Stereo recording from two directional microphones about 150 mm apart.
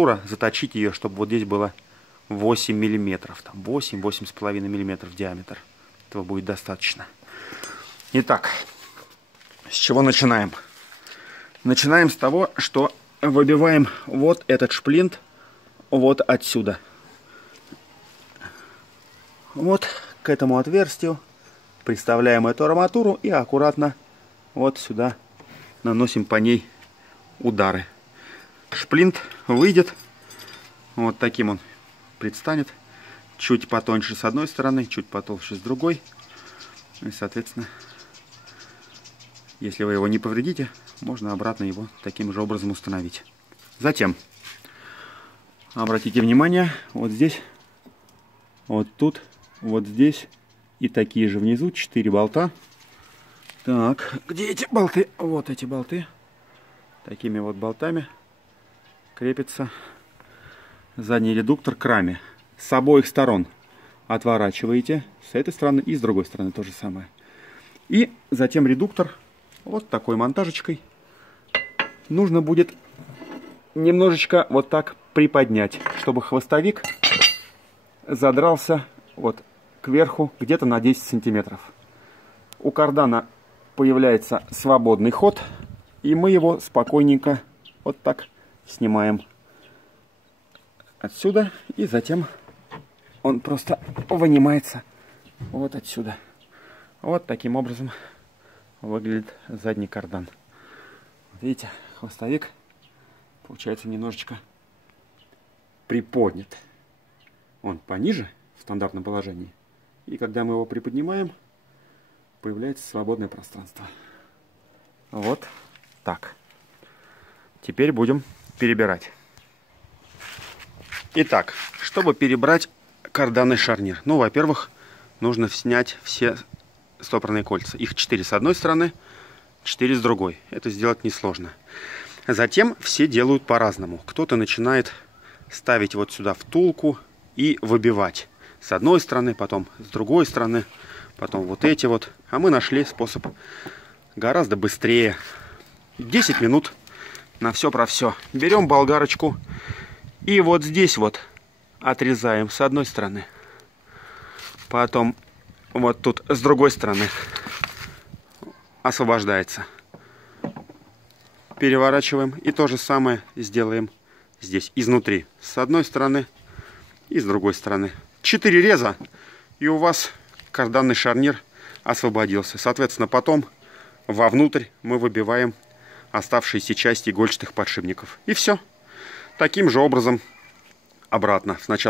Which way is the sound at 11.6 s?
20° right (ahead or behind).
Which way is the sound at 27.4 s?
5° right (ahead or behind).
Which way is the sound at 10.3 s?
5° left (ahead or behind).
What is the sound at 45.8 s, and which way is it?
Speech, 5° left (ahead or behind).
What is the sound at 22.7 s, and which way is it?
Speech, 5° right (ahead or behind).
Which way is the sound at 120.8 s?
Centre (ahead or behind).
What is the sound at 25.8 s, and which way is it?
Speech, 5° right (ahead or behind).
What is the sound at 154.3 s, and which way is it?
Zipper, 5° right (ahead or behind).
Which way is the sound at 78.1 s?
15° right (ahead or behind).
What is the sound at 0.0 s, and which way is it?
Speech, 10° right (ahead or behind).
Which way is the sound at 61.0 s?
Centre (ahead or behind).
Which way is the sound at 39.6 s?
10° right (ahead or behind).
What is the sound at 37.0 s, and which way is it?
Speech, 10° right (ahead or behind).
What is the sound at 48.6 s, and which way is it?
Speech, 5° left (ahead or behind).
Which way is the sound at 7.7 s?
25° right (ahead or behind).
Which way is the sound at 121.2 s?
10° right (ahead or behind).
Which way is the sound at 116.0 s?
15° right (ahead or behind).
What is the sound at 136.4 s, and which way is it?
Speech, centre (ahead or behind).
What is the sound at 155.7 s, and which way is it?
Speech, centre (ahead or behind).